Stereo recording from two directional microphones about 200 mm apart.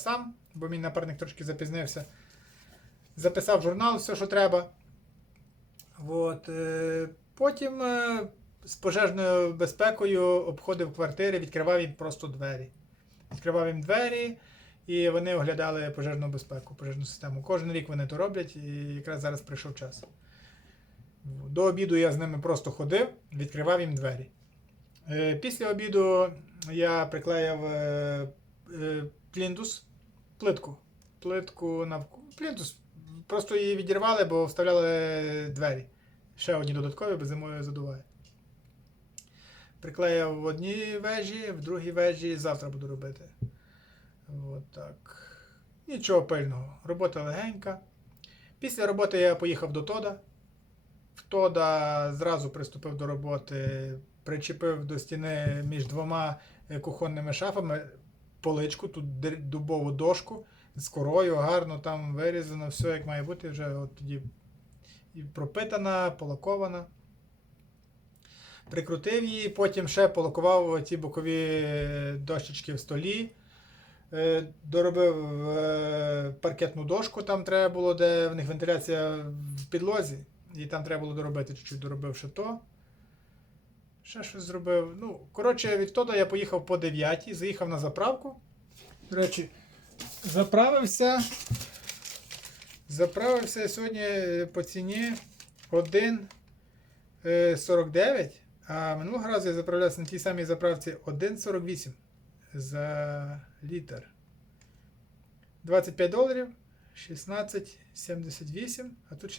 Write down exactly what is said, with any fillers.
сам, бо мій напарник трошки запізнився. Записав в журнал все, що треба. От. Потім з пожежною безпекою обходив квартири, відкривав їм просто двері. Відкривав їм двері, і вони оглядали пожежну безпеку, пожежну систему. Кожен рік вони то роблять, і якраз зараз прийшов час. До обіду я з ними просто ходив, відкривав їм двері. Після обіду я приклеїв плінтус, плитку. Плитку на плінтус. Просто її відірвали, бо вставляли двері. Ще одні додаткові, бо зимою задуває. Приклеїв в одній вежі, в другій вежі завтра буду робити. От так. Нічого пильного. Робота легенька. Після роботи я поїхав до Тода. В Тода зразу приступив до роботи, причепив до стіни між двома кухонними шафами поличку, тут дубову дошку з корою, гарно там вирізано, все як має бути, вже от тоді і пропитана, полакована. Прикрутив її, потім ще полакував ті бокові дощечки в столі. Доробив паркетну дошку, там треба було, де в них вентиляція в підлозі. І там треба було доробити, чуть-чуть доробив ще то. Ще щось зробив. Ну, коротше, від того я поїхав по дев'ятій, заїхав на заправку. До речі, заправився. Заправився сьогодні по ціні один сорок дев'ять, а минулого разу я заправлявся на тій самій заправці один сорок вісім за літр. двадцять п'ять доларів, шістнадцять сімдесят вісім, а тут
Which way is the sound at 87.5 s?
5° right (ahead or behind).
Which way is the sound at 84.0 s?
5° right (ahead or behind).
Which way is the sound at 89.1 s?
20° right (ahead or behind).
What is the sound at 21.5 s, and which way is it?
Speech, 5° right (ahead or behind).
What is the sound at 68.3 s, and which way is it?
Speech, 5° right (ahead or behind).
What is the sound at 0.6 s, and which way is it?
Speech, 5° right (ahead or behind).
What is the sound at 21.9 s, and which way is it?
Speech, 5° right (ahead or behind).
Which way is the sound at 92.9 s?
5° right (ahead or behind).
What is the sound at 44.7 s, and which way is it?
A man's voice, 5° right (ahead or behind).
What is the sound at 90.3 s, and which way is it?
Speech, 50° right (ahead or behind).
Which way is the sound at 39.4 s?
10° right (ahead or behind).